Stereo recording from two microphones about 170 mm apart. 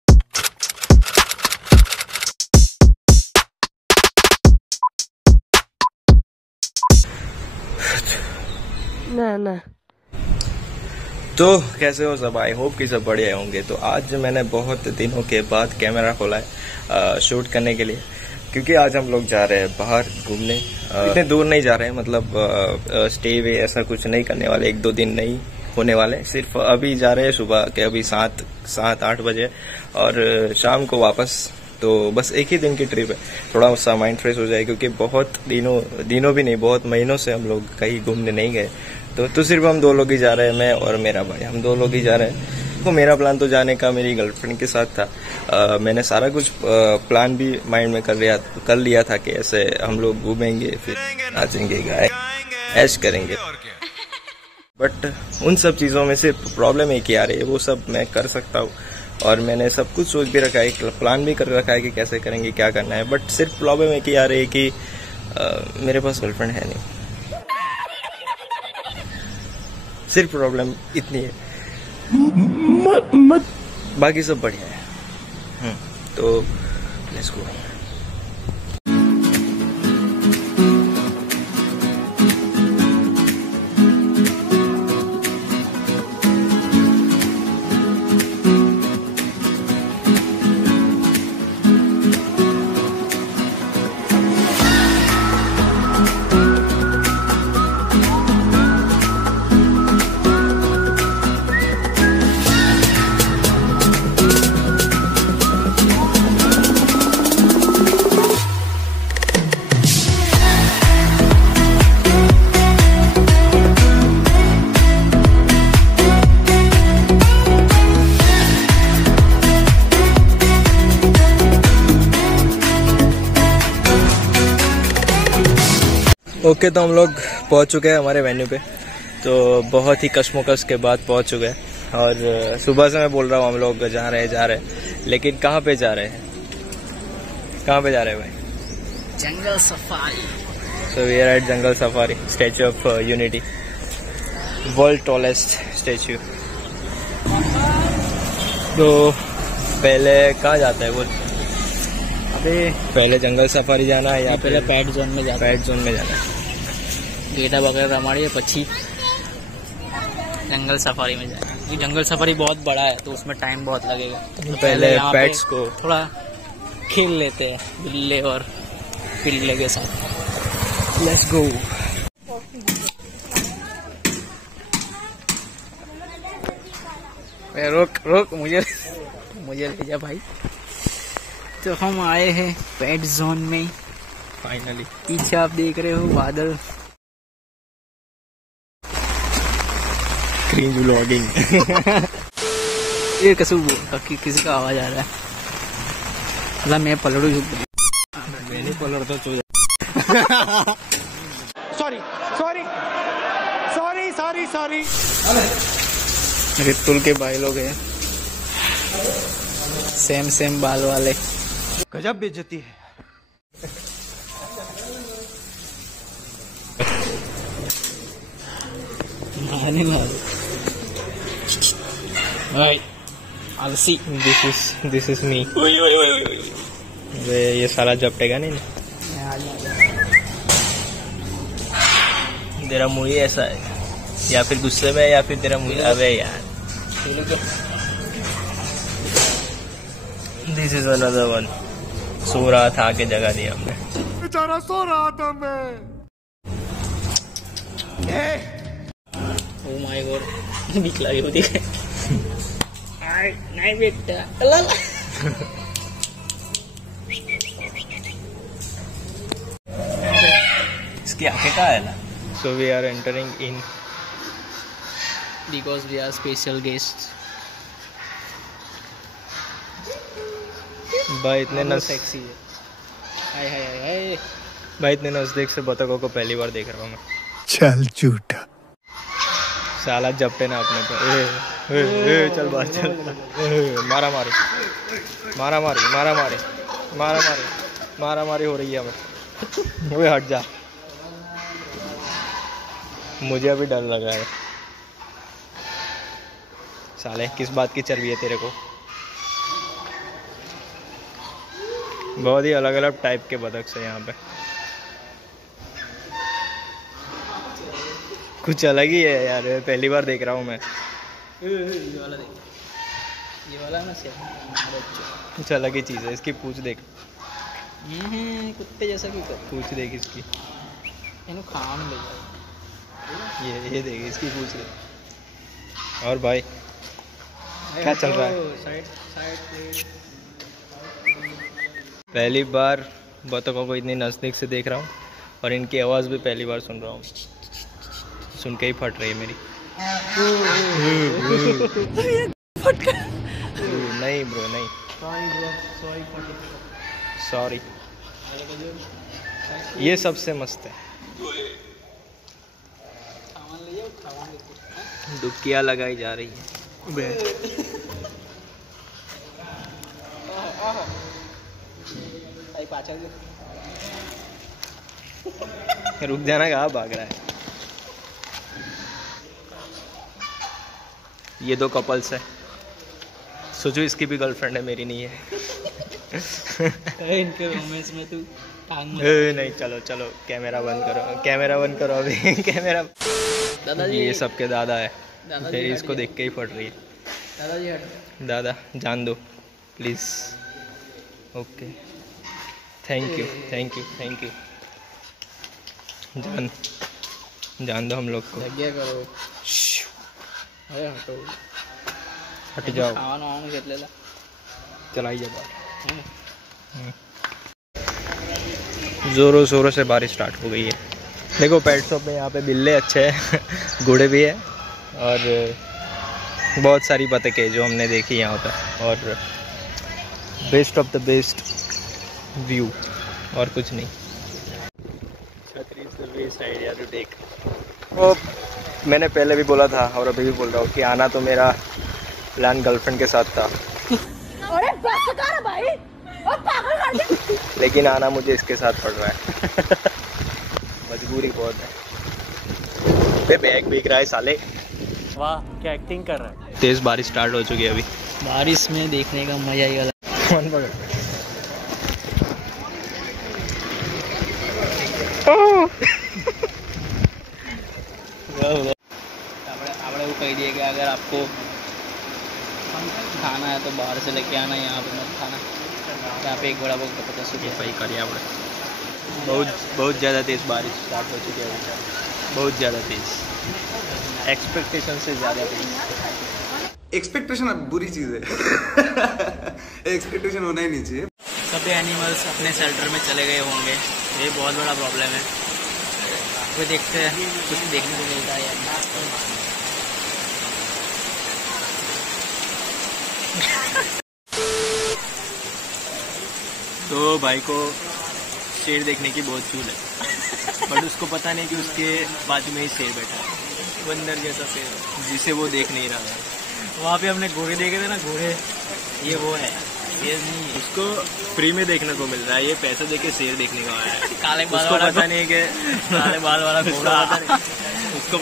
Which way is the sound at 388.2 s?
Centre (ahead or behind).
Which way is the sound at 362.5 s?
30° left (ahead or behind).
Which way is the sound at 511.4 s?
25° right (ahead or behind).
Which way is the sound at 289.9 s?
5° left (ahead or behind).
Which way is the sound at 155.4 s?
70° left (ahead or behind).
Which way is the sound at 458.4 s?
40° right (ahead or behind).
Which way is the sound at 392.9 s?
5° left (ahead or behind).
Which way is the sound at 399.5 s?
5° left (ahead or behind).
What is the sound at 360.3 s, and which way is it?
Vehicle, 35° left (ahead or behind).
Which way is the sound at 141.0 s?
Centre (ahead or behind).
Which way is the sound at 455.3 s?
10° right (ahead or behind).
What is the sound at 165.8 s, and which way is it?
Speech, 30° right (ahead or behind).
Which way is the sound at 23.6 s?
15° right (ahead or behind).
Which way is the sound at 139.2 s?
25° right (ahead or behind).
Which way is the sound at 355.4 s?
5° left (ahead or behind).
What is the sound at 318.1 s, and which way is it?
Speech, 45° left (ahead or behind).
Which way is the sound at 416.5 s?
Centre (ahead or behind).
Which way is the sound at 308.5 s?
Centre (ahead or behind).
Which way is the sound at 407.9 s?
15° right (ahead or behind).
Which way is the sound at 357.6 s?
35° left (ahead or behind).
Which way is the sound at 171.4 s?
90° right.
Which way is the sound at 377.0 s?
45° right (ahead or behind).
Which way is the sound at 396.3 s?
5° left (ahead or behind).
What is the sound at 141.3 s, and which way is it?
Speech, 5° right (ahead or behind).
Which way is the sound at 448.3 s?
40° right (ahead or behind).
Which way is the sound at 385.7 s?
5° right (ahead or behind).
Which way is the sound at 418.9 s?
20° right (ahead or behind).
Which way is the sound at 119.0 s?
Centre (ahead or behind).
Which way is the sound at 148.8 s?
5° left (ahead or behind).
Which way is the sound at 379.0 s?
Centre (ahead or behind).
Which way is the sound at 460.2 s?
35° right (ahead or behind).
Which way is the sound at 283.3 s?
Centre (ahead or behind).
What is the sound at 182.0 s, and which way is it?
Speech, 15° left (ahead or behind).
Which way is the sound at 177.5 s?
5° left (ahead or behind).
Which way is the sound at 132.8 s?
Centre (ahead or behind).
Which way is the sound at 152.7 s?
55° right (ahead or behind).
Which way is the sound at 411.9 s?
20° right (ahead or behind).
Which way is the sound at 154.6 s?
45° left (ahead or behind).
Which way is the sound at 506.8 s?
Centre (ahead or behind).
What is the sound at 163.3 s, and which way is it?
Speech, 15° right (ahead or behind).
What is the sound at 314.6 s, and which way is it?
Speech, 5° right (ahead or behind).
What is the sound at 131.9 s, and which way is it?
Speech, 15° right (ahead or behind).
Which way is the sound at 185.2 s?
10° left (ahead or behind).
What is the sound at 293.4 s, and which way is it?
Speech, 20° right (ahead or behind).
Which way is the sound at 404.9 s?
10° left (ahead or behind).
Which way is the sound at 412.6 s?
Centre (ahead or behind).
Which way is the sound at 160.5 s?
20° left (ahead or behind).